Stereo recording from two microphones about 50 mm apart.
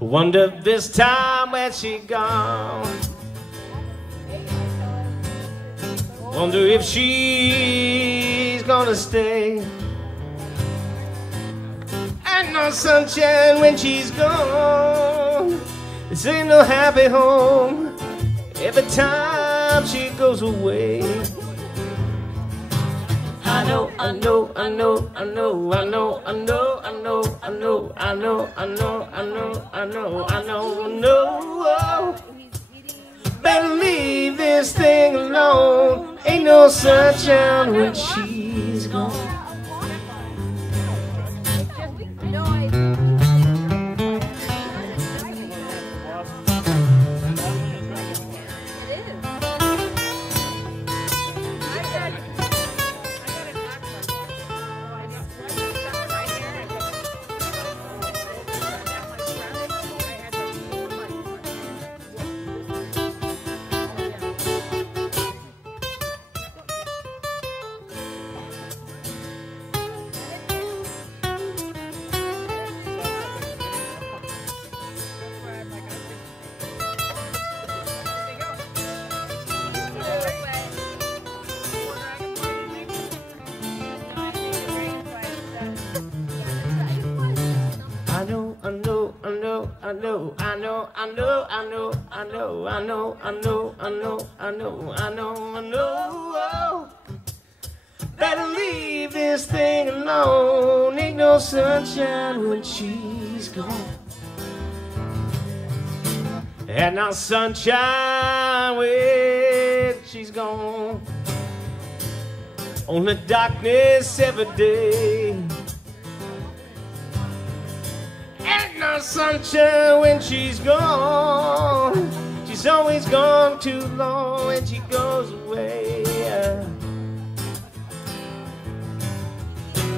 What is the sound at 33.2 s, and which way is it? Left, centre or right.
Music, centre.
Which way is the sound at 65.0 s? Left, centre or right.
Centre.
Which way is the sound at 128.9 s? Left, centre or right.
Centre.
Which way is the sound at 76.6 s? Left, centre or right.
Centre.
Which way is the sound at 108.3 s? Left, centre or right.
Centre.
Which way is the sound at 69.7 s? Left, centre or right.
Centre.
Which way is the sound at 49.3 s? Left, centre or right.
Centre.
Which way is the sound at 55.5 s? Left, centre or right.
Centre.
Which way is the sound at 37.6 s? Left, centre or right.
Right.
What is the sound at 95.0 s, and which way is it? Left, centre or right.
Music, centre.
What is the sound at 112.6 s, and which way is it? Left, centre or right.
Music, centre.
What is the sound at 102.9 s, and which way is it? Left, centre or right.
Speech, centre.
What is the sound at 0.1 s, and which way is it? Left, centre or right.
Music, centre.